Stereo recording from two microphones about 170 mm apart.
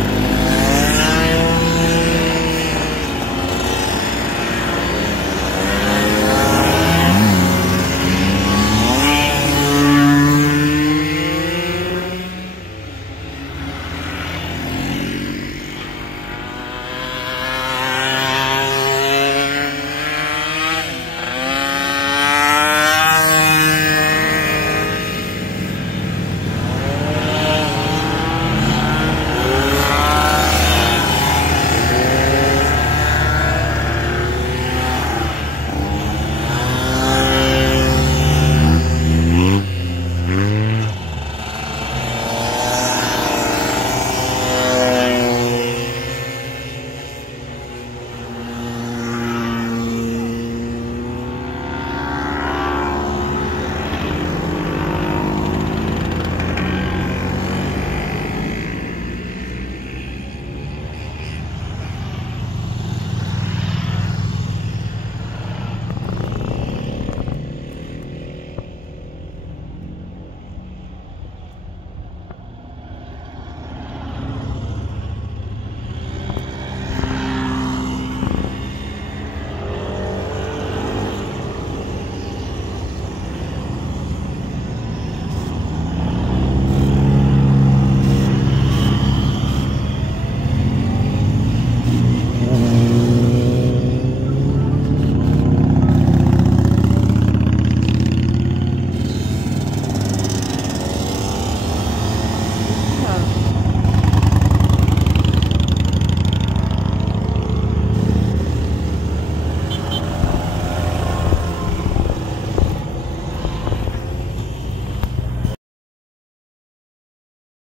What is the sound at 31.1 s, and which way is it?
Vehicle, 35° left (ahead or behind).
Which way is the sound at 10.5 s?
55° left (ahead or behind).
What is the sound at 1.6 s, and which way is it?
Music, 35° left (ahead or behind).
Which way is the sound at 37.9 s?
35° left (ahead or behind).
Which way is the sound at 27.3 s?
35° right (ahead or behind).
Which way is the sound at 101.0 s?
35° left (ahead or behind).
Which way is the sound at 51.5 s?
30° right (ahead or behind).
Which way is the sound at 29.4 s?
15° right (ahead or behind).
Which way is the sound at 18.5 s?
15° left (ahead or behind).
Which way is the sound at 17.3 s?
25° right (ahead or behind).